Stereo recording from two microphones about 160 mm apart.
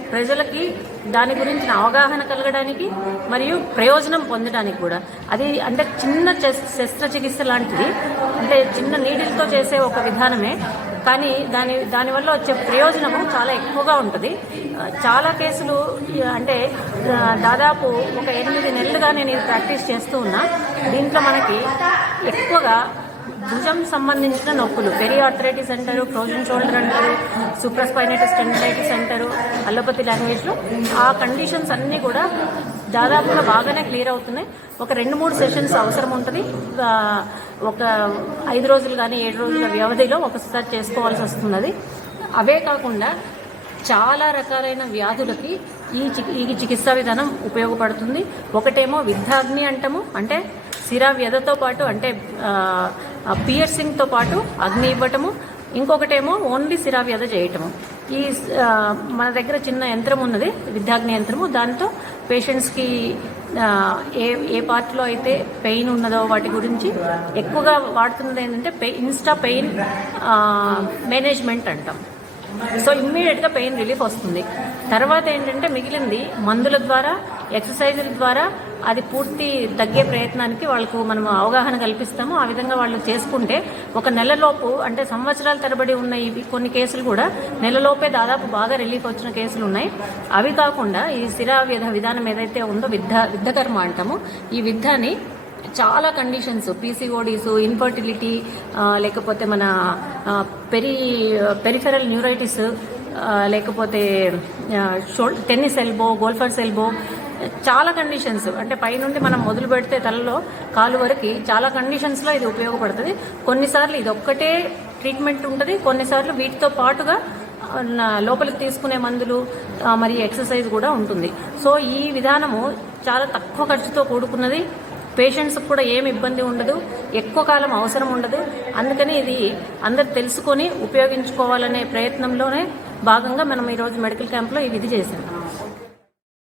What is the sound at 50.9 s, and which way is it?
A woman's voice, 10° left (ahead or behind).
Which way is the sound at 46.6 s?
5° left (ahead or behind).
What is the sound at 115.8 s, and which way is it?
A woman's voice, 15° left (ahead or behind).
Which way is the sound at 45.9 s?
15° left (ahead or behind).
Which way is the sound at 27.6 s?
15° left (ahead or behind).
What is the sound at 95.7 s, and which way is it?
A woman's voice, 35° left (ahead or behind).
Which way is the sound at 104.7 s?
15° left (ahead or behind).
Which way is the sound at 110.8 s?
15° left (ahead or behind).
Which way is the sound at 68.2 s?
15° left (ahead or behind).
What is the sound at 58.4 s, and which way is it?
A woman's voice, 15° left (ahead or behind).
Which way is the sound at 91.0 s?
15° left (ahead or behind).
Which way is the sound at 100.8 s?
30° left (ahead or behind).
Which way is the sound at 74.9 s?
5° left (ahead or behind).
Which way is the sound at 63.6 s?
10° left (ahead or behind).